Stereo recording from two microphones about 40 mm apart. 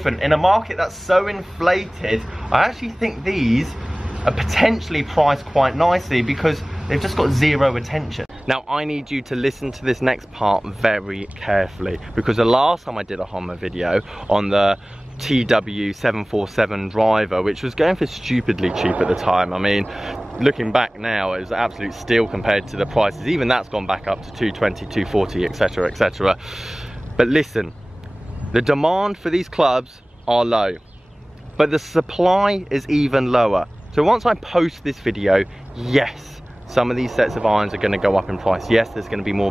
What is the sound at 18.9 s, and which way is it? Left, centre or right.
Speech, right.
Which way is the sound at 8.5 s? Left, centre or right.
Centre.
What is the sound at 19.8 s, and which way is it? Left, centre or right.
Speech, centre.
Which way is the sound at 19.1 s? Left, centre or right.
Centre.